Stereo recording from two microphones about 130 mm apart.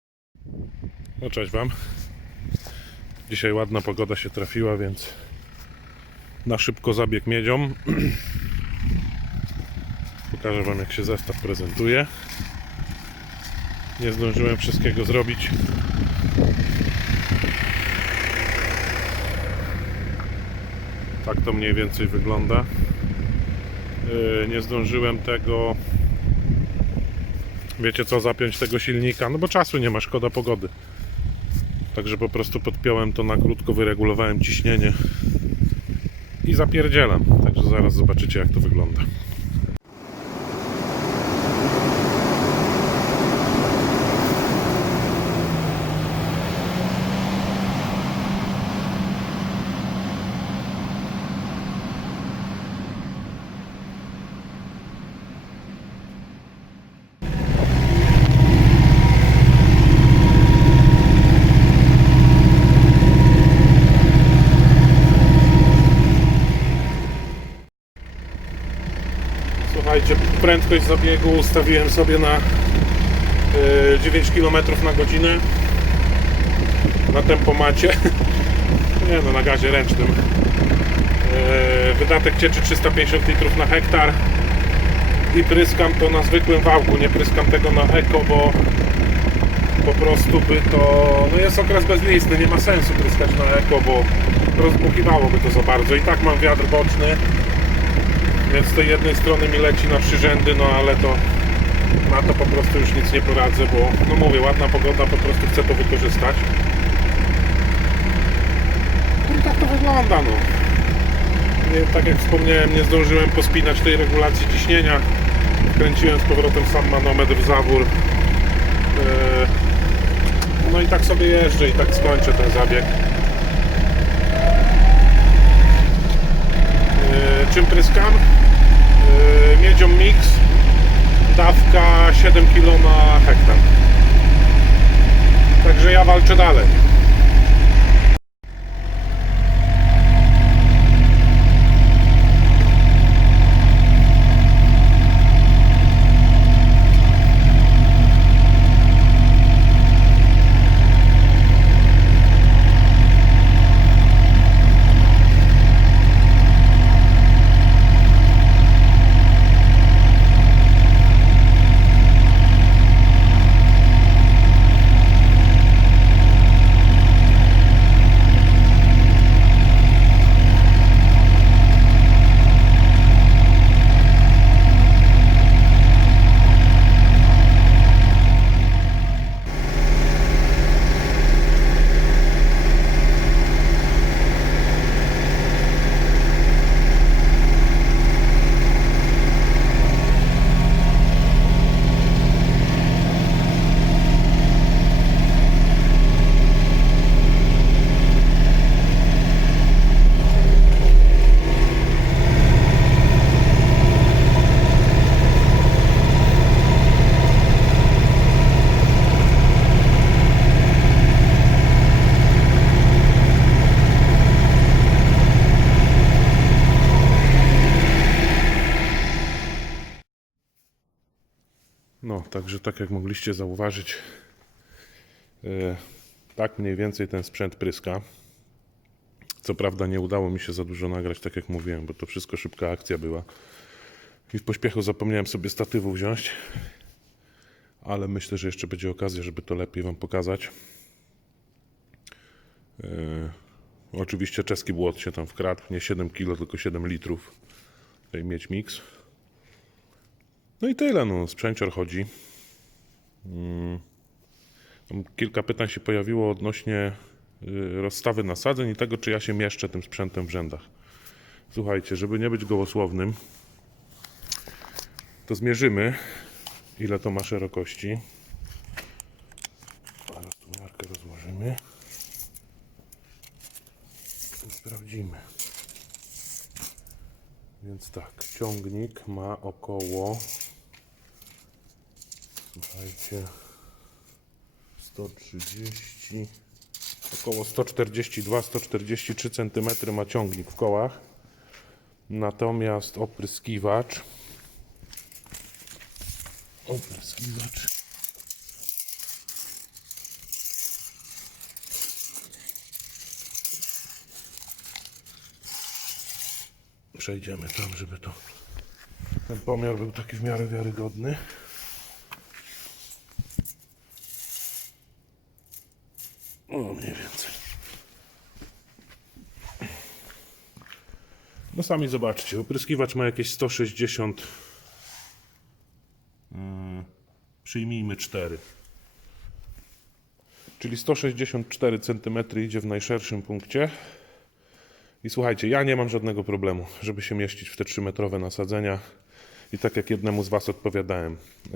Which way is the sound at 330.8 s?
5° right (ahead or behind).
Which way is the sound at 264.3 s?
Centre (ahead or behind).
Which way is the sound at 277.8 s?
15° right (ahead or behind).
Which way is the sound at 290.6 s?
20° right (ahead or behind).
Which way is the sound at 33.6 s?
5° right (ahead or behind).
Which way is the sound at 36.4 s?
Centre (ahead or behind).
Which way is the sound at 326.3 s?
5° right (ahead or behind).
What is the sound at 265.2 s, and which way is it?
Speech, centre (ahead or behind).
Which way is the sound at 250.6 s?
Centre (ahead or behind).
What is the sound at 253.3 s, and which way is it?
Speech, 5° left (ahead or behind).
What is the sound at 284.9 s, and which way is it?
Speech, 35° right (ahead or behind).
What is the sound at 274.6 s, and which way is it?
Speech, 10° right (ahead or behind).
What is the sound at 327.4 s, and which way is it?
Speech, 5° right (ahead or behind).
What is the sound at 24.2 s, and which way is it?
Speech, 10° left (ahead or behind).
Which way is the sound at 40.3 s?
20° left (ahead or behind).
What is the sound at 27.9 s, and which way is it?
Speech, 10° right (ahead or behind).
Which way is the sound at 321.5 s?
5° right (ahead or behind).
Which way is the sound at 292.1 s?
10° right (ahead or behind).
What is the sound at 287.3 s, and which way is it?
Speech, centre (ahead or behind).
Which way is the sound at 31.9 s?
5° left (ahead or behind).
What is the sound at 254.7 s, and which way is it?
Speech, 5° right (ahead or behind).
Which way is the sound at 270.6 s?
15° right (ahead or behind).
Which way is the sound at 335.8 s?
20° left (ahead or behind).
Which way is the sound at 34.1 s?
25° left (ahead or behind).